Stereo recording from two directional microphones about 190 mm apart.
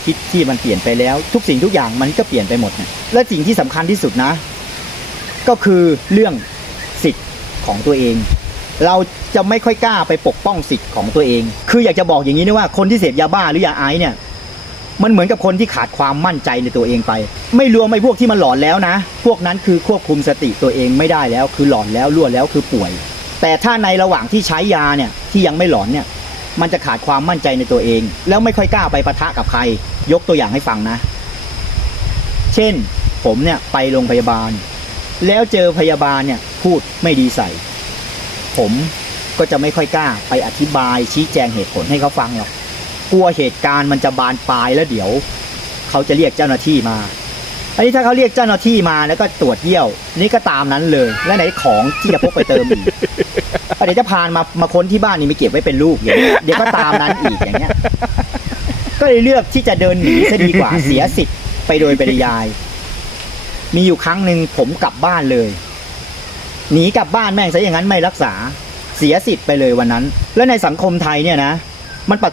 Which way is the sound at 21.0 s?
15° right (ahead or behind).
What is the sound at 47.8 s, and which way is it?
Speech, 15° right (ahead or behind).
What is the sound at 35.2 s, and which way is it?
Speech, 15° right (ahead or behind).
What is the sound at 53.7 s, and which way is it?
Speech, 15° right (ahead or behind).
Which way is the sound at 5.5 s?
15° right (ahead or behind).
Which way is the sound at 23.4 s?
15° right (ahead or behind).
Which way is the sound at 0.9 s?
15° right (ahead or behind).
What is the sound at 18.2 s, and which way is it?
Speech, 15° right (ahead or behind).